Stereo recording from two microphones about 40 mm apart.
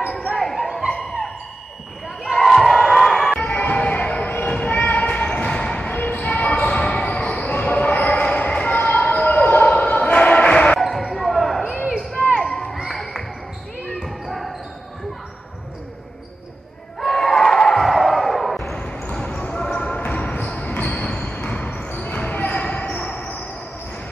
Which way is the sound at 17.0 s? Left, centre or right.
Centre.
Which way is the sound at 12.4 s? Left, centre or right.
Centre.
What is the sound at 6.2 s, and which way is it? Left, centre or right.
Basketball bounce, left.